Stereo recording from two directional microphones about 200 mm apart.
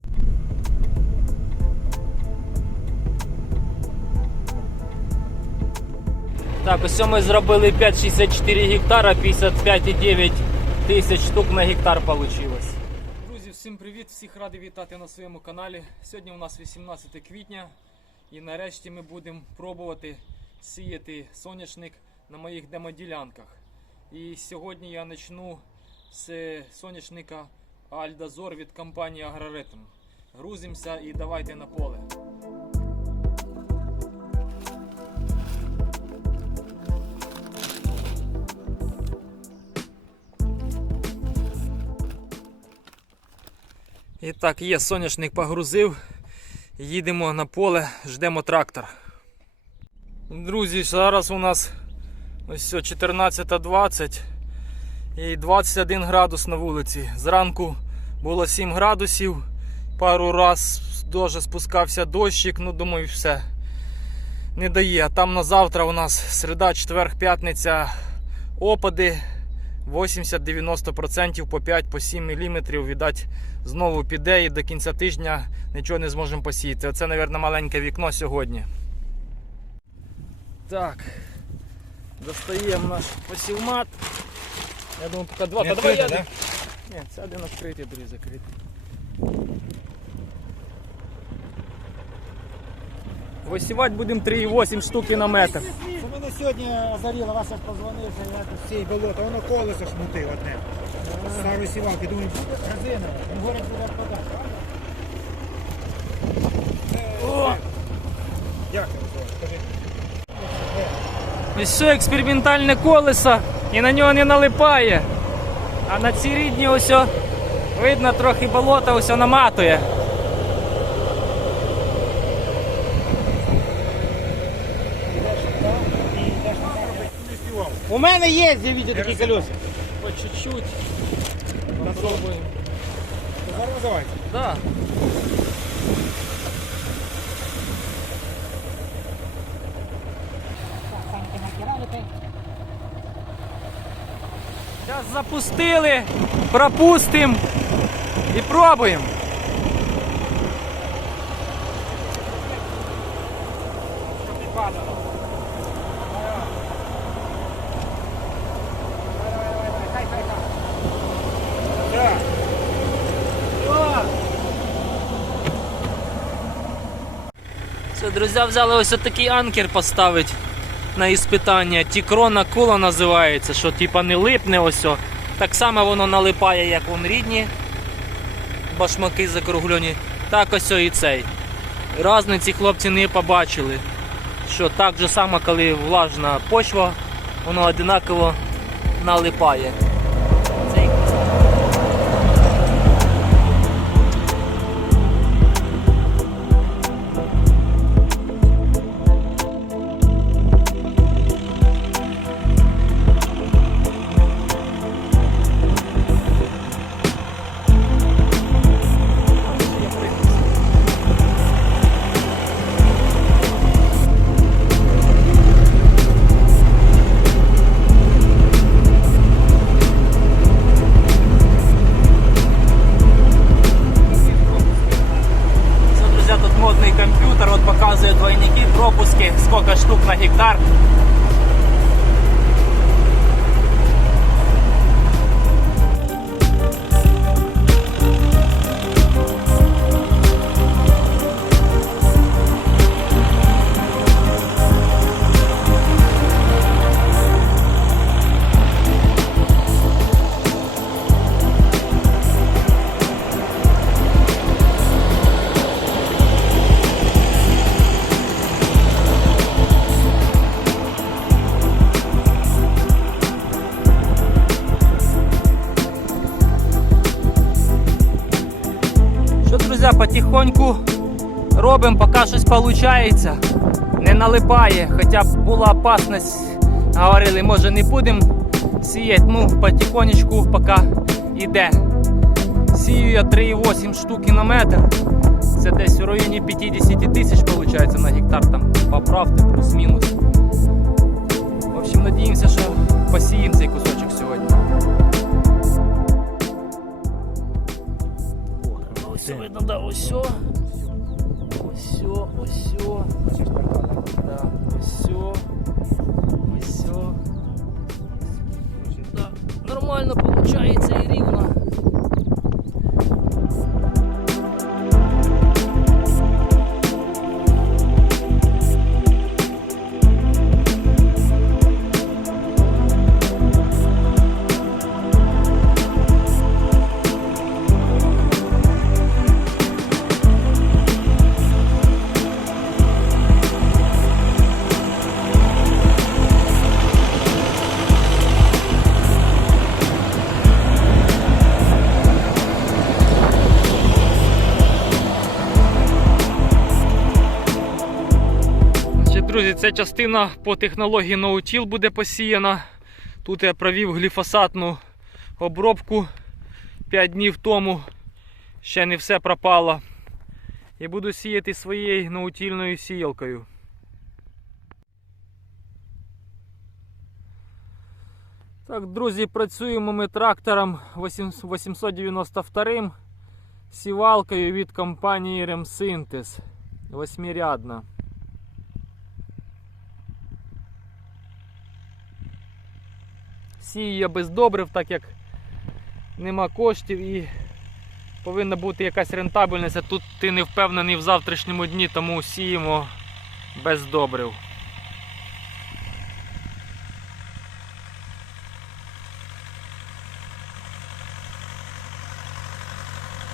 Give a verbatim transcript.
Так, ось ми зробили п'ять цілих шістдесят чотири гектара, п'ятдесят п'ять цілих дев'ять тисяч штук на гектар вийшло. Друзі, всім привіт! Всіх радий вітати на своєму каналі. Сьогодні у нас вісімнадцяте квітня і нарешті ми будемо пробувати сіяти соняшник на моїх демоділянках. І сьогодні я почну з соняшника Альдазор від компанії Агроритм. Грузимося і давайте на поле. І так, є, соняшник погрузив, їдемо на поле, ждемо трактор. Друзі, зараз у нас ось чотирнадцята двадцять і двадцять один градус на вулиці. Зранку було сім градусів, пару раз дуже спускався дощик, ну думаю все, не дає. А там на завтра у нас середа, четвер, п'ятниця, опади. вісімдесят-дев'яносто відсотків по п'ять-сім міліметрів, віддать, знову піде і до кінця тижня нічого не зможемо посіяти. Оце, мабуть, маленьке вікно сьогодні. Так, достаємо наш посівмат. Я думаю, поки два, та давай я... Да? Ні, це один відкритий, другий закритий. Висівати будемо три цілих вісім штуки на метр. У мене сьогодні Заріла, вас як позвонив, що якось з цієї болота, воно колесо шмутив одне. Старої сівалки, думаю, буде резина, говорить, буде подати. Дякую, скажи. Ось все, експериментальне колесо, і на нього не налипає. А на цій рідні ось видно трохи болота, ось наматує. У мене є, я бачу, такі колеса. По чуть-чуть. Попробуємо. Зараз давайте. Да. Зараз запустили, пропустимо і пробуємо. Все, друзі, взяли ось такий анкер поставити на іспитання. Тікрона кула називається, що типа не липне ось. Так само воно налипає, як вон рідні башмаки закруглені. Так ось і цей. Разниці хлопці не побачили. Що так же само, коли влажна почва, воно однаково налипає. Компьютер вот показывает двойники, пропуски, сколько штук на гектар. Потихоньку робимо, поки щось виходить, не налипає, хоча б була опасність, говорили, може не будемо сіяти, ну потихонечку поки йде. Сію я три і вісім штук на метр, це десь в районі п'ятдесят тисяч виходить на гектар, там поправте, плюс-мінус. В общем, надіємося, що посіємо цей кусочок сьогодні. Ось видно, да, ось о, ось о, ось о, да, ось о, ось о, да, нормально виходить і рівно. Друзі, ця частина по технології No-Till буде посіяна. Тут я провів гліфосатну обробку п'ять днів тому. Ще не все пропало. І буду сіяти своєю No-Till-ною сіялкою. Так, друзі, працюємо ми трактором вісімсот дев'яносто два, сівалкою від компанії Ремсинтез, восьмирядна. Сію я без добрив, так як нема коштів і повинна бути якась рентабельність, а тут ти не впевнений в завтрашньому дні, тому сіємо без добрив.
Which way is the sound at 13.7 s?
5° left (ahead or behind).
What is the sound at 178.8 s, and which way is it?
Speech, 5° right (ahead or behind).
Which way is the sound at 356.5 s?
15° left (ahead or behind).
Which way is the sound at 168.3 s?
5° right (ahead or behind).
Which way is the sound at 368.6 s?
15° left (ahead or behind).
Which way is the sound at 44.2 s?
Centre (ahead or behind).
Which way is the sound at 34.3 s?
Centre (ahead or behind).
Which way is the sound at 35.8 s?
Centre (ahead or behind).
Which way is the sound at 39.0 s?
Centre (ahead or behind).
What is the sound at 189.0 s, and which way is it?
Speech, centre (ahead or behind).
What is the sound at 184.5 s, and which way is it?
Speech, 10° left (ahead or behind).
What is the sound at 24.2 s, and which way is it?
Speech, 5° left (ahead or behind).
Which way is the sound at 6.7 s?
Centre (ahead or behind).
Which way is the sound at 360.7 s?
5° left (ahead or behind).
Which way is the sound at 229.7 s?
5° left (ahead or behind).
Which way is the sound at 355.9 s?
15° left (ahead or behind).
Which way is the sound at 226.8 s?
15° left (ahead or behind).